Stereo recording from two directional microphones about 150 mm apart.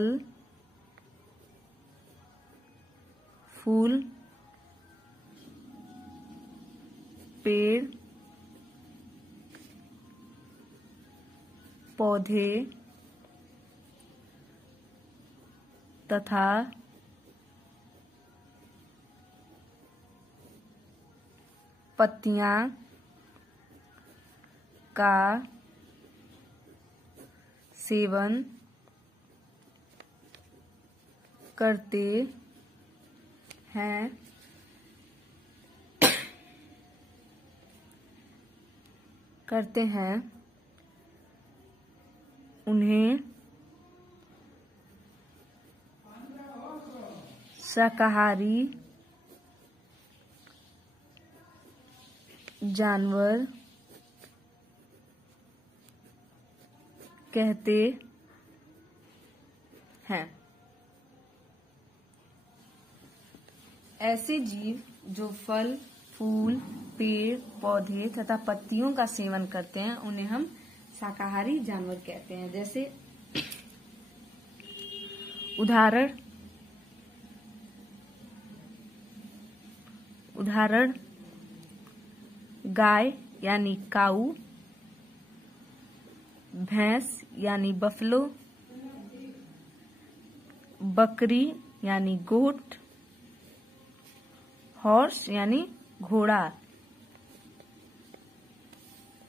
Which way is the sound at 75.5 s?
5° right (ahead or behind).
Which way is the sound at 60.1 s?
15° right (ahead or behind).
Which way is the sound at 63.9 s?
20° right (ahead or behind).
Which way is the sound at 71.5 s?
15° right (ahead or behind).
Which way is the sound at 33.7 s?
15° right (ahead or behind).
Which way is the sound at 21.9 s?
20° right (ahead or behind).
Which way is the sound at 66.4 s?
15° right (ahead or behind).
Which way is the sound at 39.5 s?
10° right (ahead or behind).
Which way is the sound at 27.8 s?
20° right (ahead or behind).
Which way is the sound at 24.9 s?
15° right (ahead or behind).